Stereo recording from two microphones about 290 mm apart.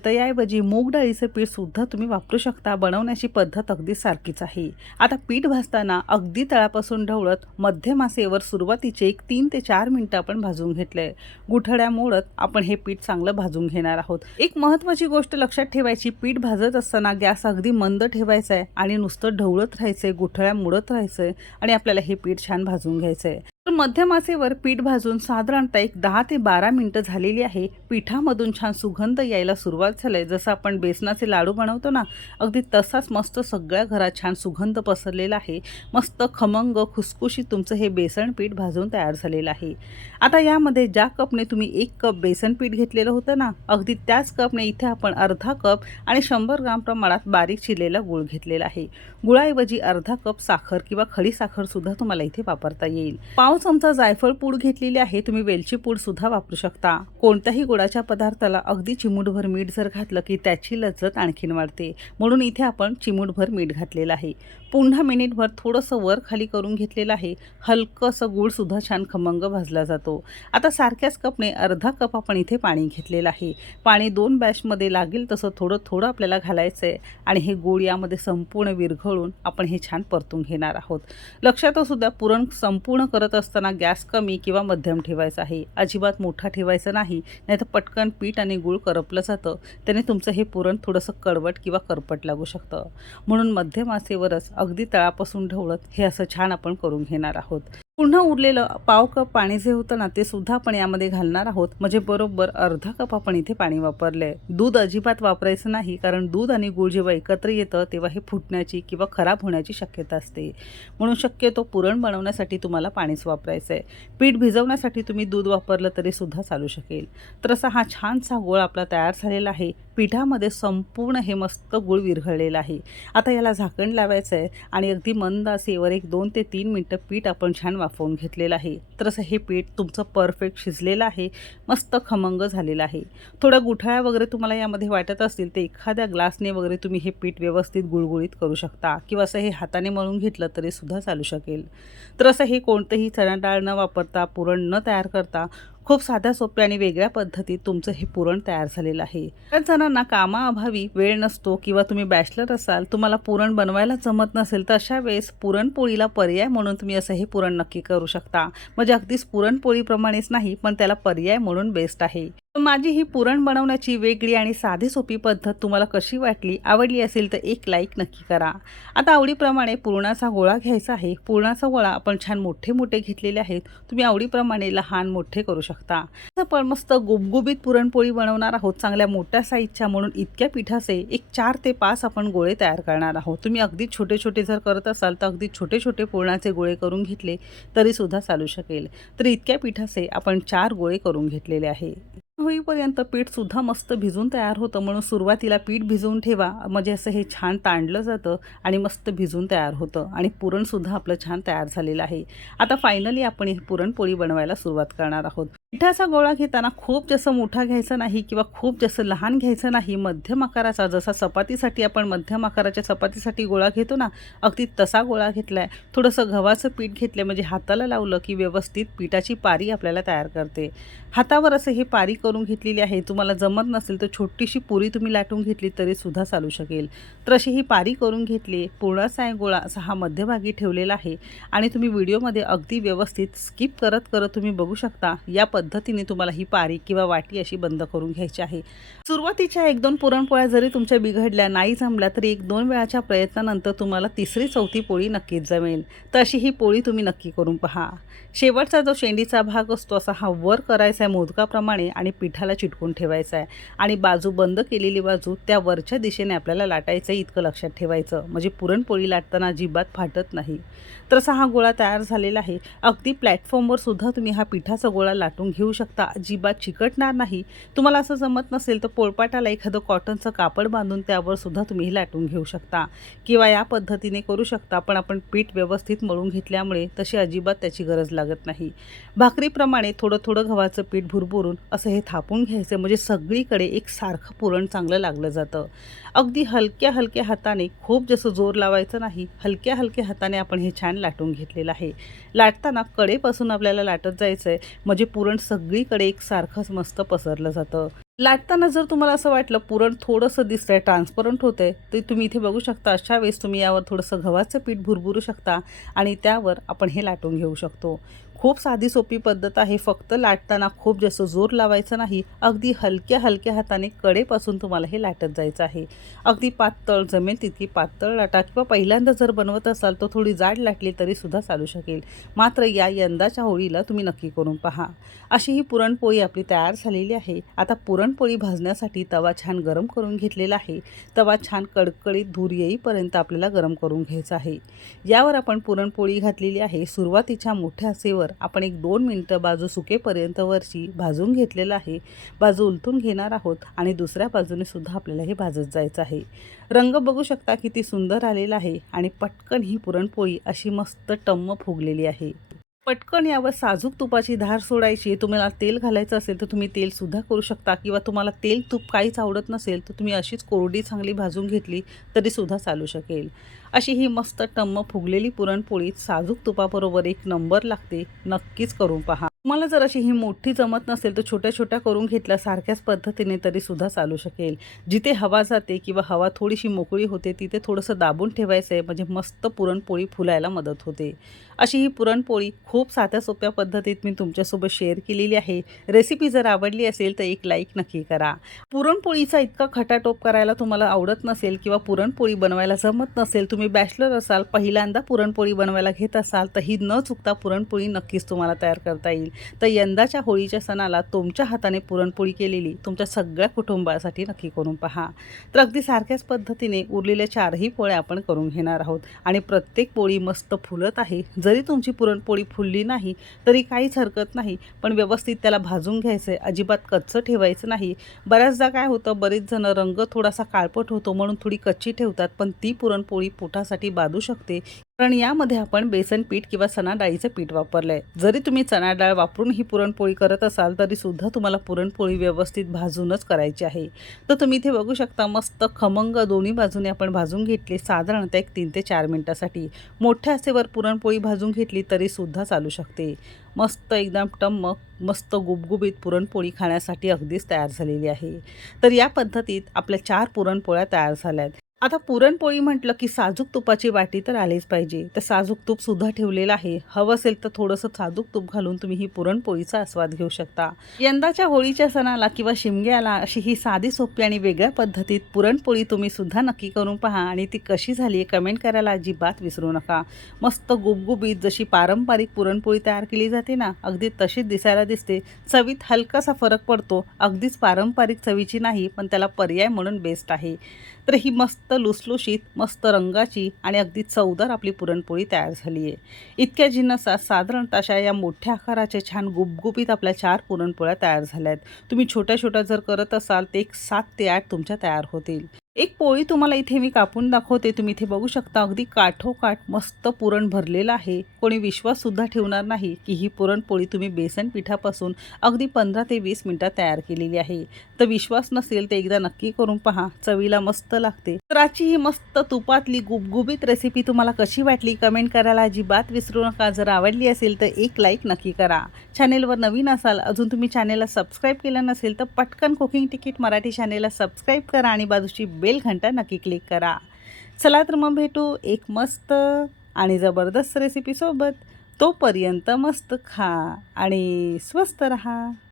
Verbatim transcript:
तर याऐवजी मूग डाळीचं पीठसुद्धा तुम्ही वापरू शकता. बनवण्याची पद्धत अगदी सारखीच आहे. आता पीठ भाजताना अगदी तळापासून ढवळत मध्यम आचेवर सुरुवातीचे एक तीन ते चार मिनटं आपण भाजून घेतलं आहे. गुठळ्या मोडत आपण हे पीठ चांगलं भाजून घेणार आहोत. एक महत्त्वाची गोष्ट लक्षात ठेवायची, पीठ भाजत असताना गॅस अगदी मंद ठेवायचा आहे आणि नुसतं ढवळत राहायचं आहे, गुठळ्या मोडत राहायचं आहे आणि आपल्याला हे पीठ छान भाजून घ्यायचं आहे. तर मध्यम आचेवर पीठ भाजून साधारणतः एक दहा ते बारा मिनिटं झालेली आहे. पिठामधून छान सुगंध यायला सुरुवात झाली. जसं आपण बेसनाचे लाडू बनवतो ना, अगदी तसाच मस्त सगळ्या घरात छान सुगंध पसरलेला आहे. मस्त खमंग खुसखुशीत तुमचं हे बेसन पीठ भाजून तयार झालेलं आहे. आता यामध्ये ज्या कपने तुम्ही एक कप बेसन पीठ घेतलेलं होतं ना, अगदी त्याच कपने इथे आपण अर्धा कप आणि शंभर ग्राम प्रमाणात बारीक चिरलेला गूळ घेतलेला आहे. गुळाऐवजी अर्धा कप साखर किंवा खडी साखर सुद्धा तुम्हाला इथे वापरता येईल. पाव चमचा जायफळ पूड घेतलेली आहे. तुम्ही वेलची पूड सुद्धा वापरू शकता. कोणत्याही गोडाच्या पदार्थाला अगदी चिमूटभर मीठ जर घातलं की त्याची लज्जत आणखीन वाढते, म्हणून इथे आपण चिमूटभर मीठ घातलेलं आहे. पुन्हा मिनिटभर थोडंसं वर खाली करून घेतलेलं आहे. हलकंसं गूळ सुद्धा छान खमंग भाजला जातो. आता सारख्याच कपने अर्धा कप आपण इथे पाणी घेतलेलं आहे. पाणी दोन बॅचमध्ये लागेल तसं थोडं थोडं आपल्याला घालायचं आहे आणि हे गूळ यामध्ये संपूर्ण विरघळून आपण हे छान परतून घेणार आहोत. लक्षात सुद्धा पुरण संपूर्ण करत असताना गॅस कमी किंवा मध्यम ठेवायचा आहे. अजिबात मोठा ठेवायचा नाही, नाहीतर पटकन पीठ आणि गूळ करपलं जातं. त्याने तुमचं हे पुरण थोडंसं कडवट किंवा करपट लागू शकतं. म्हणून मध्यम आचेवरच अगदी तळापासून ढवळत हे असं छान आपण करून घेणार आहोत. पुन्हा उरलेलं पाव कप पाणी जे होतं ना, ते सुद्धा आपण यामध्ये घालणार आहोत. म्हणजे बरोबर अर्धा कप आपण इथे पाणी वापरलंय. दूध अजिबात वापरायचं नाही, कारण दूध आणि गूळ जेव्हा एकत्र येतं तेव्हा हे फुटण्याची किंवा खराब होण्याची शक्यता असते. म्हणून शक्यतो पुरण बनवण्यासाठी तुम्हाला पाणीच वापरायचं आहे. पीठ भिजवण्यासाठी तुम्ही दूध वापरलं तरी सुद्धा चालू शकेल. तर असा हा छानसा गोळ आपला तयार झालेला आहे. पिठामध्ये संपूर्ण हे मस्त गूळ विरघळलेलं आहे. आता याला झाकण लावायचं आहे आणि अगदी मंद आचेवर एक दोन ते तीन मिनटं पीठ आपण छान वाफवून घेतलेलं आहे. तर असं हे पीठ तुमचं परफेक्ट शिजलेलं आहे, मस्त खमंग झालेलं आहे. थोड्या गुठळ्या वगैरे तुम्हाला यामध्ये वाटत असतील तर एखाद्या ग्लासने वगैरे तुम्ही हे पीठ व्यवस्थित गुळगुळीत करू शकता किंवा असं हे हाताने मळून घेतलं तरी सुद्धा चालू शकेल. तर असं हे कोणतेही चणा डाळ न वापरता, पुरण न तयार करता खूप साध्या सोप्या आणि वेगळ्या पद्धतीत तुमचं हे पुरण तयार झालेलं आहे. त्याच जणांना कामाअभावी वेळ नसतो किंवा तुम्ही बॅचलर असाल, तुम्हाला पुरण बनवायला जमत नसेल, तर अशा वेळेस पुरणपोळीला पर्याय म्हणून तुम्ही असं हे पुरण नक्की करू शकता. म्हणजे अगदीच पुरणपोळीप्रमाणेच नाही, पण त्याला पर्याय म्हणून बेस्ट आहे. माझी ही पुरण बनवण्याची वेगळी आणि साधी सोपी पद्धत तुम्हाला कशी वाटली, आवडली असेल तर एक लाईक नक्की करा. आता आवडीप्रमाणे पुरणाचा गोळा घ्यायचा आहे. पुरणाचा गोळा आपण छान मोठे मोठे घेतलेले आहेत. तुम्ही आवडीप्रमाणे लहान मोठे करू शकता. आपण मस्त गुबगुबीत पुरणपोळी बनवणार आहोत, चांगल्या मोठ्या साईजच्या, म्हणून इतक्या पिठाचे एक चार ते पाच आपण गोळे तयार करणार आहोत. तुम्ही अगदी छोटे छोटे जर करत असाल तर अगदी छोटे छोटे पुरणाचे गोळे करून घेतले तरी सुद्धा चालू शकेल. तर इतक्या पिठाचे आपण चार गोळे करून घेतलेले आहे. होईपर्यंत पीठ सुद्धा मस्त भिजून तयार होतं, म्हणून सुरुवातीला पीठ भिजवून ठेवा. म्हणजे असं हे छान ताणलं जातं आणि मस्त भिजून तयार होतं आणि पुरण सुद्धा आपलं छान तयार झालेलं आहे. आता फायनली आपण ही पुरणपोळी बनवायला सुरुवात करणार आहोत. पिठाचा गोळा घेताना खूप जास्त मोठा घ्यायचा नाही किंवा खूप जास्त लहान घ्यायचं नाही. मध्यम आकाराचा, जसा चपातीसाठी आपण मध्यम आकाराच्या चपातीसाठी गोळा घेतो ना, अगदी तसा गोळा घेतलाय. थोडंसं गव्हाचं पीठ घेतलं, म्हणजे हाताला लावलं की व्यवस्थित पिठाची पारी आपल्याला तयार करते. हातावर असं हे पारी करून घेतलेली आहे. तुम्हाला जमत नसेल तर छोटीशी पुरी तुम्ही लाटून घेतली तरी सुद्धा चालू शकेल. तर अशी ही पारी करून घेतली. पुरणाचा एक गोळा असा हा मध्यभागी ठेवलेला आहे आणि तुम्ही व्हिडिओमध्ये अगदी व्यवस्थित स्किप करत करत तुम्ही बघू शकता. या पद्धतीने तुम्हाला ही पारी किंवा वाटी अशी बंद करून घ्यायची आहे. सुरुवातीच्या एक दोन पुरणपोळ्या जरी तुमच्या बिघडल्या, नाही जमल्या, तरी एक दोन वेळाच्या प्रयत्नानंतर तुम्हाला तिसरी चौथी पोळी नक्कीच जमेल. तर अशी ही पोळी तुम्ही नक्की करून पहा. शेवटचा जो शेंडीचा भाग असतो असा हा वर करायचा आहे मोदकाप्रमाणे आणि पिठाला चिटकून ठेवायचा आहे आणि बाजू बंद केलेली बाजू त्या वरच्या दिशेने आपल्याला लाटायचं, इतकं लक्षात ठेवायचं. म्हणजे पुरणपोळी लाटताना अजिबात फाटत नाही. तर असा हा गोळा तयार झालेला आहे. अगदी प्लॅटफॉर्मवर सुद्धा तुम्ही हा पिठाचा गोळा लाटून घेऊ शकता, अजिबात चिकटणार नाही. तुम्हाला असं जमत नसेल तर पोळपाटाला एखादं कॉटनचं कापड बांधून त्यावर सुद्धा तुम्ही हे लाटून घेऊ शकता किंवा या पद्धतीने करू शकता. पण आपण पीठ व्यवस्थित मळून घेतल्यामुळे तशी अजिबात त्याची गरज लागत नाही. भाकरीप्रमाणे थोडं थोडं गव्हाचं पीठ भुरभुरून असं हे थापून घ्यायचं, म्हणजे सगळीकडे एक सारखं पुरण चांगलं लागलं जातं। अगदी हलक्या हलक्या हाताने, खूप जास्त जोर लावायचं नाही, हलक्या हलक्या हाताने आपण हे छान लाटून घेतलेलं आहे। लाटताना कडेपासून आपल्याला लाटत जायचं आहे, म्हणजे पुरण सगळीकडे एक सारखंच मस्त पसरलं जातं। लाटताना जर तुम्हाला असं वाटलं पुरण थोडंसं दिसतंय, ट्रान्सपरंट होतंय, तर तुम्ही इथे बघू शकता। अशा वेळेस तुम्ही यावर थोडंसं गव्हाचं पीठ भुरभुरू शकता आणि त्यावर आपण हे लाटून घेऊ शकतो। खूप साधी सोपी पद्धत आहे। फक्त लाटताना खूप जास्त जोर लावायचं नाही, अगदी हलक्या हलक्या हाताने कडेपासून तुम्हाला हे लाटत जायचं आहे। अगदी पातळ जमेल तितकी पातळ लाटा, किंवा पहिल्यांदा जर बनवत असाल तर थोडी जाड लाटली तरी सुद्धा चालू शकेल। मात्र या यंदाच्या होळीला तुम्ही नक्की करून पहा। अशी ही पुरणपोळी आपली तयार झालेली आहे। आता पुरणपोळी भाजण्यासाठी तवा छान गरम करून घेतलेला आहे। तवा छान कडकडीत धूर येईपर्यंत आपल्याला गरम करून घ्यायचा आहे। यावर आपण पुरणपोळी घातलेली आहे। सुरुवातीच्या मोठ्या आचेवर आपण एक दोन मिनिटं बाजू सुकेपर्यंत वरची भाजून घेतलेलं आहे। बाजू उलटून घेणार आहोत आणि दुसऱ्या बाजूने सुद्धा आपल्याला हे भाजत जायचं आहे। रंग बघू शकता किती सुंदर आलेला आहे आणि पटकन ही पुरणपोळी अशी मस्त टम्म फुगलेली आहे। पटकन यावर साजूक तुपाची धार सोडायची। तुम्हाला तेल घालायचं असेल तर तुम्ही तेल सुद्धा करू शकता, किंवा तुम्हाला तेल तूप काहीच आवडत नसेल तर तुम्ही अशीच कोरडी चांगली भाजून घेतली तरी सुद्धा चालू शकेल। अशी ही मस्त टम्म फुगलेली पुरणपोळी साजूक तुपाबरोबर एक नंबर लागते, नक्कीच करून पहा। तुम्हाला जर अशी ही मोठी जमत नसेल तर छोट्या छोट्या करून घेतल्या सारख्याच पद्धतीने तरी सुद्धा चालू शकेल। जिथे हवा जाते किंवा हवा थोडीशी मोकळी होते तिथे थोडंसं दाबून ठेवायचं आहे, म्हणजे मस्त पुरणपोळी फुलायला मदत होते। अशी ही पुरणपोळी खूप साध्या सोप्या पद्धतीत मी तुमच्यासोबत शेअर केलेली आहे। रेसिपी जर आवडली असेल तर एक लाईक नक्की करा। पुरणपोळीचा इतका खटाटोप करायला तुम्हाला आवडत नसेल किंवा पुरणपोळी बनवायला जमत नसेल, तुम्ही बॅचलर असाल, पहिल्यांदा पुरणपोळी बनवायला घेत असाल तर ही न चुकता पुरणपोळी नक्कीच तुम्हाला तयार करता येईल। तर यंदाच्या होळीच्या सणाला तुमच्या हाताने पुरणपोळी केलेली तुमच्या सगळ्या कुटुंबासाठी नक्की करून पहा। तर अगदी सारख्याच पद्धतीने उरलेल्या चारही पोळ्या आपण करून घेणार आहोत आणि प्रत्येक पोळी मस्त फुलत आहे। जरी तुमची पुरणपोळी फुलली नाही तरी काहीच हरकत नाही, पण व्यवस्थित त्याला भाजून घ्यायचं आहे, अजिबात कच्चं ठेवायचं नाही। बऱ्याचदा काय होतं, बरेच जण रंग थोडासा काळपट होतो म्हणून थोडी कच्ची ठेवतात, पण ती पुरणपोळी पोटासाठी बाधू शकते, कारण यामध्ये आपण बेसन पीठ किंवा चणा डाळीचं पीठ वापरलं आहे। जरी तुम्ही चणा डाळ वापरून ही पुरणपोळी करत असाल तरी सुद्धा तुम्हाला पुरणपोळी व्यवस्थित भाजूनच करायची आहे। तर तुम्ही इथे बघू शकता मस्त खमंग दोन्ही बाजूने आपण भाजून घेतली, साधारणतः एक तीन ते चार मिनिटासाठी। मोठ्या आचेवर पुरणपोळी भाजून घेतली तरी सुद्धा चालू शकते। मस्त एकदम टम्म मस्त गुबगुबीत पुरणपोळी खाण्यासाठी अगदीच तयार झालेली आहे। तर या पद्धतीत आपल्या चार पुरणपोळ्या तयार झाल्यात। आता पुरणपोळी म्हटलं की साजूक तुपाची वाटी तर आलीच पाहिजे, तर साजूक तूप सुद्धा ठेवलेलं आहे। हवं असेल तर थोडंसं साजूक तूप घालून तुम्ही ही पुरणपोळीचा आस्वाद घेऊ शकता। यंदाच्या होळीच्या सणाला किंवा शिमग्याला अशी ही साधी सोपी आणि वेगळ्या पद्धतीत पुरणपोळी तुम्ही सुद्धा नक्की करून पहा आणि ती कशी झाली आहे कमेंट करायला अजिबात विसरू नका। मस्त गुबगुबीत जशी पारंपरिक पुरणपोळी तयार केली जाते ना, अगदी तशीच दिसायला दिसते। चवीत हलकासा फरक पडतो, अगदीच पारंपरिक चवीची नाही, पण त्याला पर्याय म्हणून बेस्ट आहे। तर ही मस्त लुसलुशीत मस्त रंगाची आणि अगदी चवदार आपली पुरणपोळी तयार झाली आहे। इतक्या जिन्नसात साधारणतः अशा या मोठ्या आकाराच्या छान गुबगुबीत आपल्या चार पुरणपोळ्या तयार झाल्यात। तुम्ही छोट्या छोट्या जर करत असाल तर एक सात ते आठ तुमच्या तयार होतील। एक पोळी तुम्हाला इथे मी कापून दाखवते। तुम्ही इथे बघू शकता अगदी काठोकाठ मस्त पुरण भरलेलं आहे। कोणी विश्वास सुद्धा ठेवणार नाही की ही पुरणपोळी तुम्ही बेसन पिठापासून अगदी पंधरा ते वीस मिनिटात तयार केलेली आहे। तर विश्वास नसेल तर एकदा नक्की करून पहा, चवीला मस्त लागते। तर आजची ही मस्त तुपातली गुबगुबीत रेसिपी तुम्हाला कशी वाटली कमेंट करायला अजिबात विसरू नका। जर आवडली असेल तर एक लाईक नक्की करा। चॅनेलवर नवीन असाल, अजून तुम्ही चॅनेलला सबस्क्राईब केलं नसेल तर पटकन कुकिंग तिकीट मराठी चॅनेलला सबस्क्राईब करा आणि बाजूची बेल घंटा नक्की क्लिक करा। चला तर मग भेटू एक मस्त आणि जबरदस्त रेसिपी सोबत। तोपर्यंत मस्त खा आणि स्वस्त रहा।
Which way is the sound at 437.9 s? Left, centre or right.
Centre.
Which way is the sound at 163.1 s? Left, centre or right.
Centre.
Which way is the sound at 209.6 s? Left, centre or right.
Centre.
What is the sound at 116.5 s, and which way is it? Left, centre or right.
Speech, centre.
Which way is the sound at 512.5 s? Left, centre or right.
Centre.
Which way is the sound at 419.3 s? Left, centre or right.
Centre.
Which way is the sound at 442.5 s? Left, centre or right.
Centre.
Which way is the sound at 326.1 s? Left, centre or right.
Centre.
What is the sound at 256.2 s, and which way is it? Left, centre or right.
A woman's voice, centre.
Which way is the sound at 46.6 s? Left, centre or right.
Centre.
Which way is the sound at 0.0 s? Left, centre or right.
Centre.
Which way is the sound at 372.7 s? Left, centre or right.
Centre.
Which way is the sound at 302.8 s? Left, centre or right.
Centre.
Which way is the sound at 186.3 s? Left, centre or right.
Centre.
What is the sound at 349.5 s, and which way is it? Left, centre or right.
Speech, centre.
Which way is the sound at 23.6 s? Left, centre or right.
Centre.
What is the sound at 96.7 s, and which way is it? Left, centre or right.
Speech, right.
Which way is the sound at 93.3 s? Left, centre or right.
Centre.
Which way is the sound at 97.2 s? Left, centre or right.
Centre.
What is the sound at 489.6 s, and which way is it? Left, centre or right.
A woman's voice, centre.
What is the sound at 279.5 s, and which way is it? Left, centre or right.
A woman's voice, centre.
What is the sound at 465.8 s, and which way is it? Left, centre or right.
Speech, centre.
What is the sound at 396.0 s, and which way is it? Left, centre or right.
A woman's voice, centre.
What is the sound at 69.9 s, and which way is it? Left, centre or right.
Speech, centre.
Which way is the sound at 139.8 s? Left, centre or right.
Centre.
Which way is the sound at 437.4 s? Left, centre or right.
Right.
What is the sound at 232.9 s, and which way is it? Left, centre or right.
Speech, centre.